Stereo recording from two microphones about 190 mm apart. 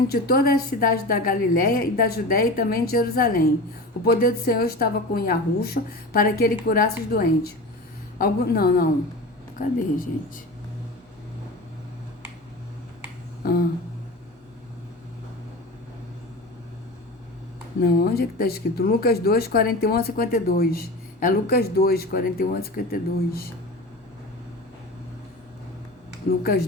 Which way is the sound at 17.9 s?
55° left (ahead or behind).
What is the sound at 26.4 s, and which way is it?
Speech, 55° left (ahead or behind).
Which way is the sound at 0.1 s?
55° left (ahead or behind).